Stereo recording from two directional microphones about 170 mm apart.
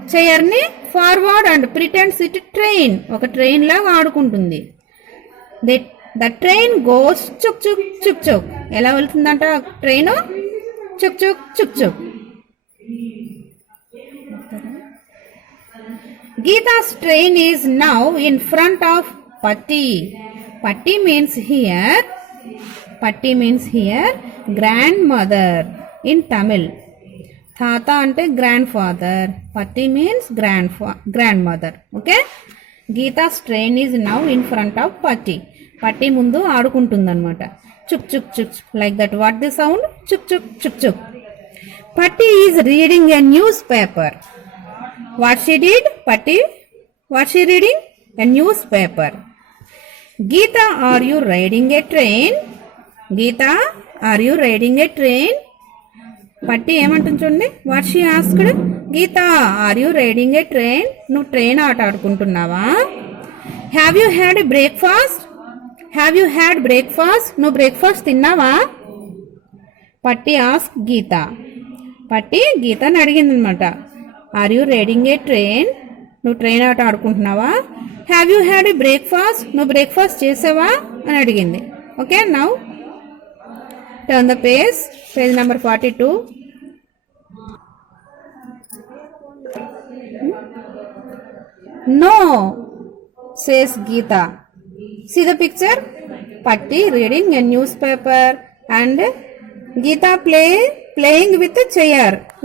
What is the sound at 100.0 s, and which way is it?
A woman's voice, 35° right (ahead or behind).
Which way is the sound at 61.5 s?
50° right (ahead or behind).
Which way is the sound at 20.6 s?
50° right (ahead or behind).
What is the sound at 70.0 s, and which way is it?
A woman's voice, 45° right (ahead or behind).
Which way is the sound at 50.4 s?
50° right (ahead or behind).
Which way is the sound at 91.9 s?
25° right (ahead or behind).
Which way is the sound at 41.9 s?
50° right (ahead or behind).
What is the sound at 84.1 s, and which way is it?
Speech, 50° right (ahead or behind).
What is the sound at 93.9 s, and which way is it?
A woman's voice, 25° right (ahead or behind).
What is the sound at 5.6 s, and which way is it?
A woman's voice, 45° right (ahead or behind).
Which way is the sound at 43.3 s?
40° right (ahead or behind).